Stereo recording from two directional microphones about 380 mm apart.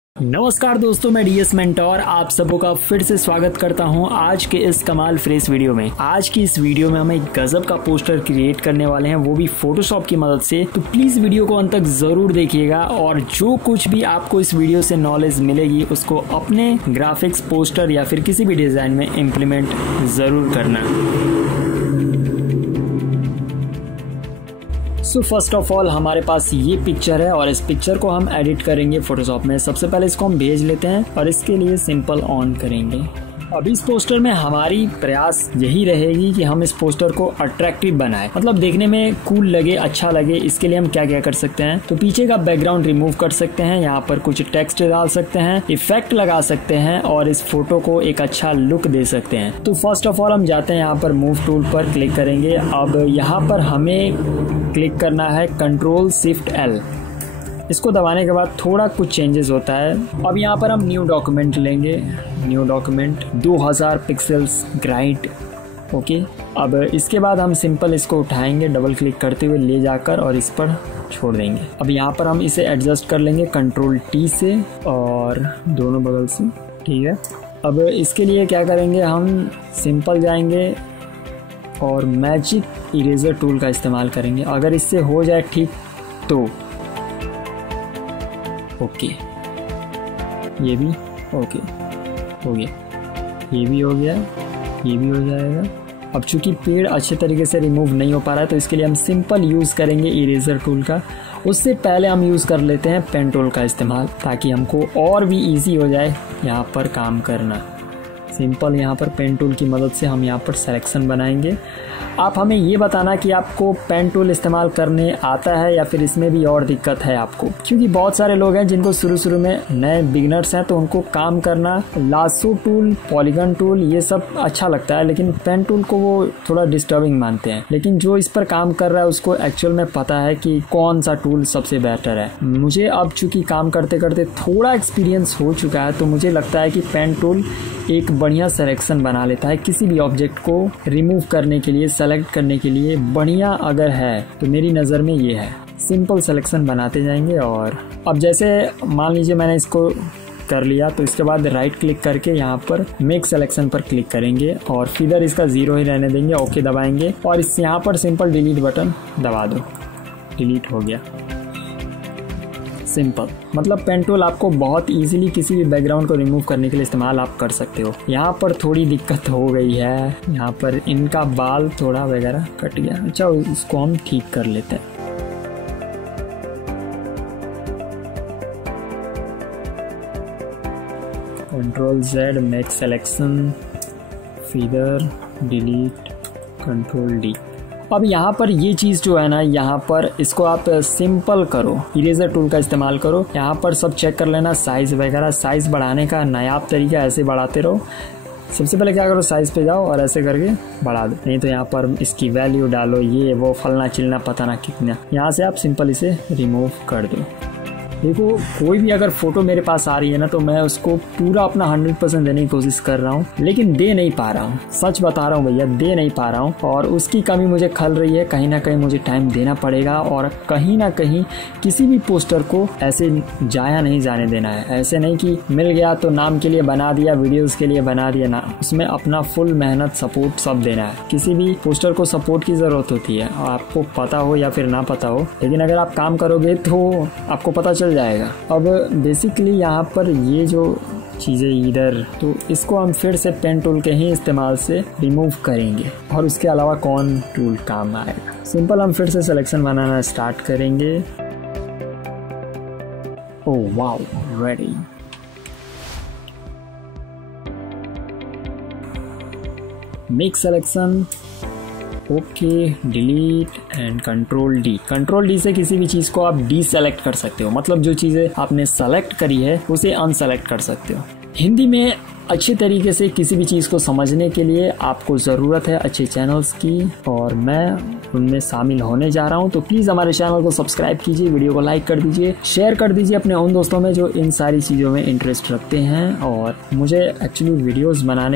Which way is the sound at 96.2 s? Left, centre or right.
Centre.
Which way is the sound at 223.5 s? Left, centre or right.
Centre.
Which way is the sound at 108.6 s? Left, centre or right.
Centre.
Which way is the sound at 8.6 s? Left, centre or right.
Left.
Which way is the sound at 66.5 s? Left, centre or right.
Centre.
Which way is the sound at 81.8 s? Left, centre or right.
Centre.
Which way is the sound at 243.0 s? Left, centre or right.
Centre.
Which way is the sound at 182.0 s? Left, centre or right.
Centre.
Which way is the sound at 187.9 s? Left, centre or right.
Centre.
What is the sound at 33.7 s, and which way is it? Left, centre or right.
Speech, centre.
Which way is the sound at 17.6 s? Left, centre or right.
Left.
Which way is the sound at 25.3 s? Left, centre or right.
Centre.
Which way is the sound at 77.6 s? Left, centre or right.
Centre.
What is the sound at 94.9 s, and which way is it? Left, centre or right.
Speech, centre.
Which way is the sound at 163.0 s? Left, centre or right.
Centre.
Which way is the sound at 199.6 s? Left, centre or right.
Centre.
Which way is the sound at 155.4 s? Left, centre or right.
Centre.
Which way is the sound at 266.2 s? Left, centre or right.
Centre.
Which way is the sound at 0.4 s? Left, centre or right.
Left.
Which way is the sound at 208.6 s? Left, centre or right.
Centre.